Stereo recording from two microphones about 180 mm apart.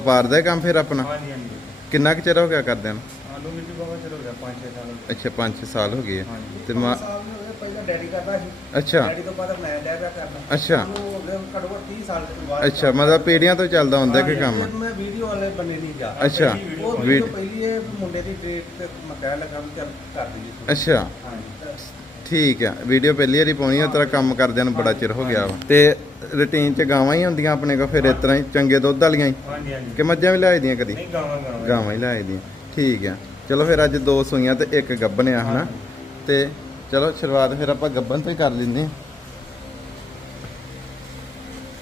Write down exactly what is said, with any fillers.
ਵਪਾਰ ਦਾ ਕੰਮ ਫਿਰ ਆਪਣਾ? ਹਾਂਜੀ ਹਾਂਜੀ। ਕਿੰਨਾ ਕੁ ਚਿਰ ਹੋ ਗਿਆ ਕਰਦਿਆਂ ਨੂੰ? ਸਾਨੂੰ ਵੀ ਬਹੁਤ ਚਿਰ ਹੋ ਗਿਆ, ਪੰਜ ਛੇ ਸਾਲ। ਅੱਛਾ, ਪੰਜ ਛੇ ਸਾਲ ਹੋ ਗਏ। ਤੇ ਮਾਂ ਪਹਿਲਾਂ ਡੈਡੀ ਕਰਦਾ ਸੀ। ਅੱਛਾ, ਡੈਡੀ ਤੋਂ ਬਾਅਦ ਮੈਂ ਡੈਡੀ ਕਰਦਾ। ਅੱਛਾ, ਘੱਟੋ ਘੱਟ ਤੀਹ ਸਾਲ ਤੋਂ ਬਾਅਦ। ਅੱਛਾ, ਮਤਲਬ ਪੀੜ੍ਹੀਆਂ ਤੋਂ ਚੱਲਦਾ ਹੁੰਦਾ ਕਿ ਕੰਮ? ਮੈਂ ਵੀਡੀਓ ਵਾਲੇ ਬੰਨੇ ਨਹੀਂ ਜਾ। ਅੱਛਾ, ਉਹ ਵੀਡੀਓ ਪਹਿਲੀ ਇਹ ਮੁੰਡੇ ਦੀ ਡੇਟ ਤੇ ਮੈਂ ਕਹਿ ਲੱਗਾ ਵੀ ਚੱਲ ਕਰ ਦਈਏ। ਅੱਛਾ, ਹਾਂਜੀ ਠੀਕ ਆ। ਵੀਡੀਓ ਪਹਿਲੀ ਵਾਰੀ ਪਾਉਣੀ, ਉਸ ਤਰ੍ਹਾਂ ਕੰਮ ਕਰਦਿਆਂ ਨੂੰ ਬੜਾ ਚਿਰ ਹੋ ਗਿਆ ਵਾ। ਤੇ ਰੂਟੀਨ 'ਚ ਗਾਵਾਂ ਹੀ ਹੁੰਦੀਆਂ ਆਪਣੇ ਕੋਲ ਫਿਰ ਇਸ ਤਰ੍ਹਾਂ ਹੀ ਚੰਗੇ ਦੁੱਧ ਵਾਲੀਆਂ ਹੀ? ਹਾਂਜੀ ਹਾਂਜੀ। ਕਿ ਮੱਝਾਂ ਵੀ ਲਿਆਈ ਦੀਆਂ ਕਦੀ? ਨਹੀਂ, ਗਾਵਾਂ ਗਾਵਾਂ ਗਾਵਾਂ ਹੀ ਲਿਆਈ ਦੀਆਂ। ਠੀਕ ਆ, ਚਲੋ ਫਿਰ ਅੱਜ ਦੋ ਸੂਈਆਂ ਤੇ ਇੱਕ ਗੱਭਣ ਆ ਹਨਾ। ਤੇ ਚਲੋ ਸ਼ੁਰੂਆਤ ਫਿਰ ਆਪਾਂ ਗੱਭਣ ਤੋਂ ਹੀ ਕਰ ਲੈਂਦੇ ਹਾਂ।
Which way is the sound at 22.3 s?
20° left (ahead or behind).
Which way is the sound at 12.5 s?
15° left (ahead or behind).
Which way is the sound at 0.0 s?
20° left (ahead or behind).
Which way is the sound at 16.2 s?
15° left (ahead or behind).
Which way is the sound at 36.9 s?
20° left (ahead or behind).